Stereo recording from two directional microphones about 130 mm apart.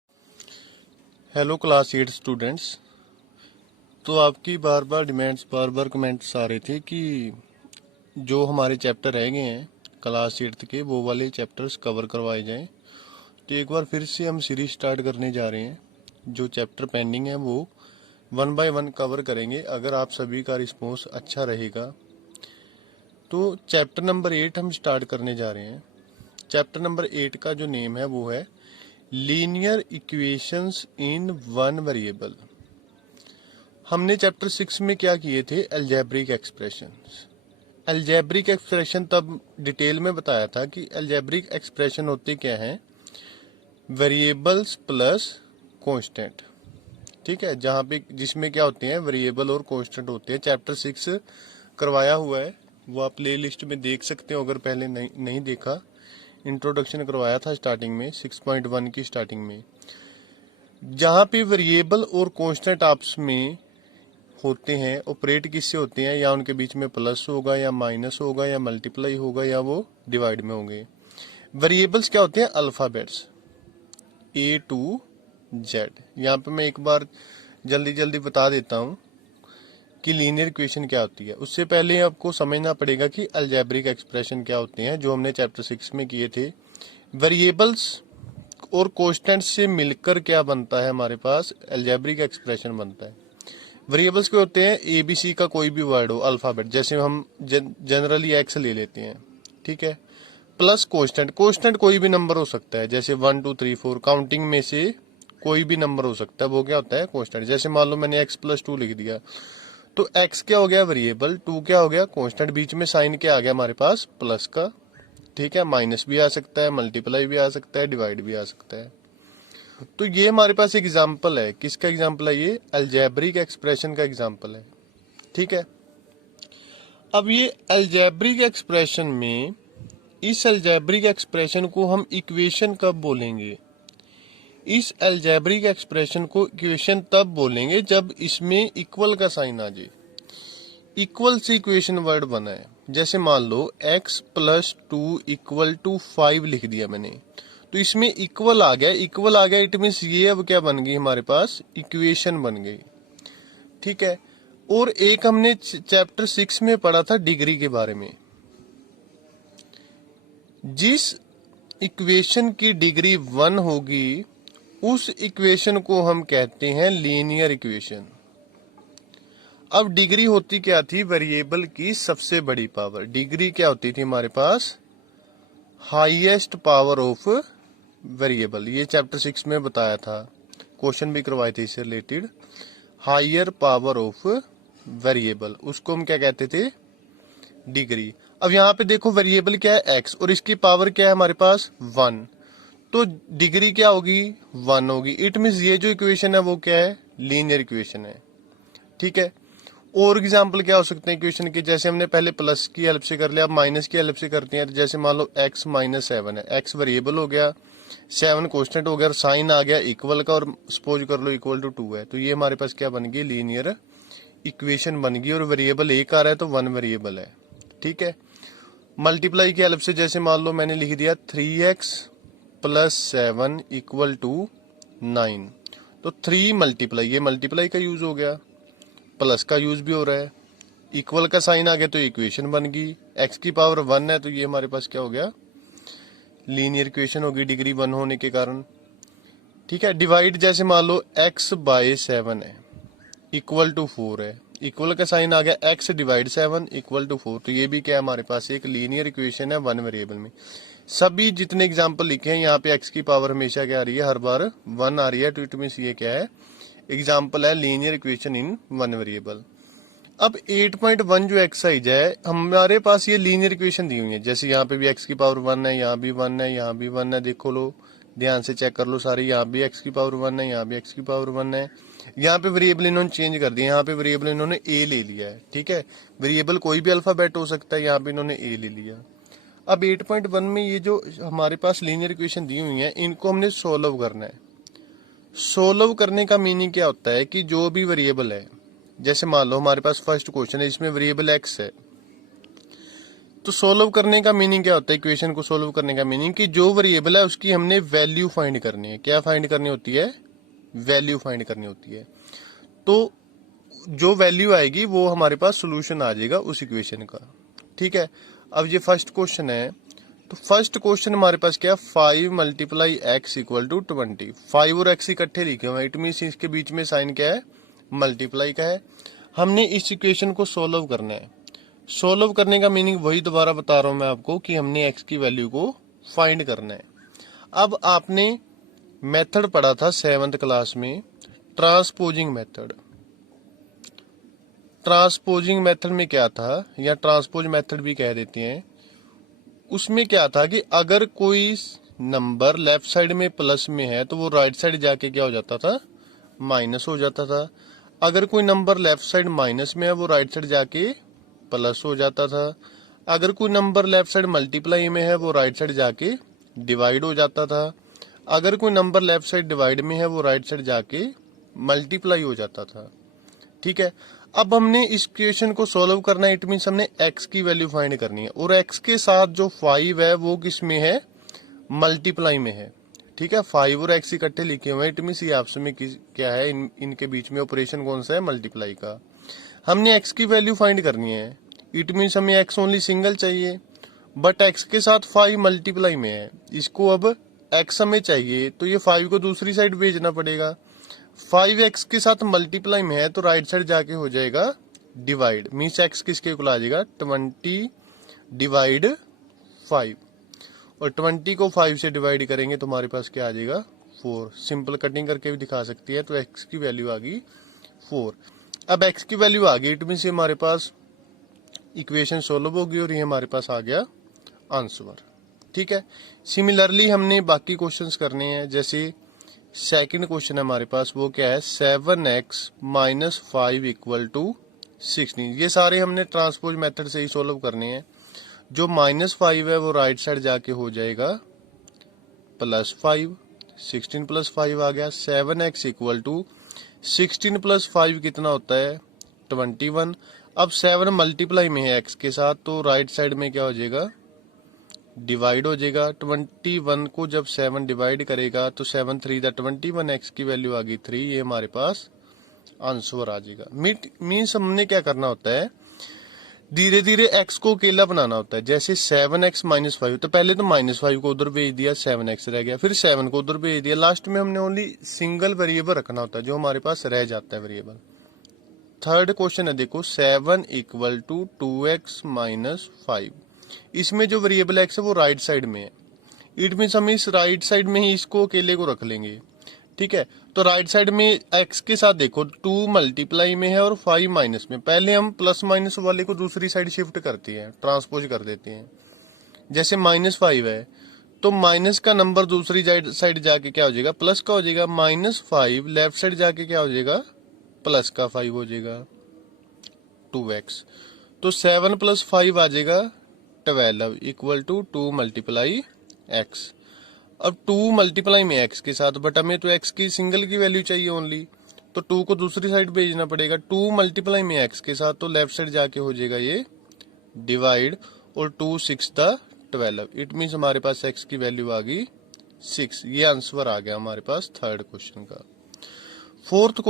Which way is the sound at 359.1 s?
35° right (ahead or behind).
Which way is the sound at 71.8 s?
35° right (ahead or behind).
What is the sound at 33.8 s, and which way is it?
A man's voice, 35° right (ahead or behind).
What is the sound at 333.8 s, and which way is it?
Squish, 40° right (ahead or behind).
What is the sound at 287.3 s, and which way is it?
Speech, 30° right (ahead or behind).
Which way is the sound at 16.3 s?
40° right (ahead or behind).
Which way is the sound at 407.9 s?
30° right (ahead or behind).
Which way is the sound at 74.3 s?
35° right (ahead or behind).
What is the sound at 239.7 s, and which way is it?
Speech, 35° right (ahead or behind).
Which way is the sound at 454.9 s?
35° right (ahead or behind).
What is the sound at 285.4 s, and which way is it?
Speech, 30° right (ahead or behind).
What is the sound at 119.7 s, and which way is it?
Speech, 30° right (ahead or behind).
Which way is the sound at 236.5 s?
35° right (ahead or behind).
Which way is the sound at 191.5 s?
30° right (ahead or behind).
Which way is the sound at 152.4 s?
35° right (ahead or behind).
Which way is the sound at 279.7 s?
45° right (ahead or behind).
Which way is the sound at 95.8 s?
30° right (ahead or behind).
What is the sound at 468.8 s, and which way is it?
Speech, 35° right (ahead or behind).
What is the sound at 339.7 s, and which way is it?
A man's voice, 35° right (ahead or behind).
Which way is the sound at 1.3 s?
35° right (ahead or behind).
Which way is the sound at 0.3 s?
35° right (ahead or behind).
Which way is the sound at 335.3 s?
35° right (ahead or behind).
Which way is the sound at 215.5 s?
30° right (ahead or behind).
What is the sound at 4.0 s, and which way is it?
Speech, 40° right (ahead or behind).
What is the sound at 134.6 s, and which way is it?
Speech, 45° right (ahead or behind).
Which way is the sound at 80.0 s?
35° right (ahead or behind).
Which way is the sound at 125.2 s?
35° right (ahead or behind).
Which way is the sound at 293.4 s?
30° right (ahead or behind).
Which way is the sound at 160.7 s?
35° right (ahead or behind).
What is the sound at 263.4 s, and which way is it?
Speech, 30° right (ahead or behind).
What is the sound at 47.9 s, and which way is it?
Speech, 30° right (ahead or behind).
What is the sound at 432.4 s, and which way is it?
Speech, 40° right (ahead or behind).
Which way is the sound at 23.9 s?
40° right (ahead or behind).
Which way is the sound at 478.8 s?
35° right (ahead or behind).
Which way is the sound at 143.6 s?
40° right (ahead or behind).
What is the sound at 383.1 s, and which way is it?
Speech, 35° right (ahead or behind).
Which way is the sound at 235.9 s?
35° right (ahead or behind).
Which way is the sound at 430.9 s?
40° right (ahead or behind).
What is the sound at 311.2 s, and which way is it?
Speech, 30° right (ahead or behind).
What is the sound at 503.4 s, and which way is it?
Speech, 40° right (ahead or behind).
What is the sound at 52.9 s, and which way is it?
Speech, 50° right (ahead or behind).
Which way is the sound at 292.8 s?
30° right (ahead or behind).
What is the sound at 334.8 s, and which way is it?
Speech, 40° right (ahead or behind).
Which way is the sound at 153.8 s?
30° right (ahead or behind).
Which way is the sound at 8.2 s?
45° right (ahead or behind).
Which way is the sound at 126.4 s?
40° right (ahead or behind).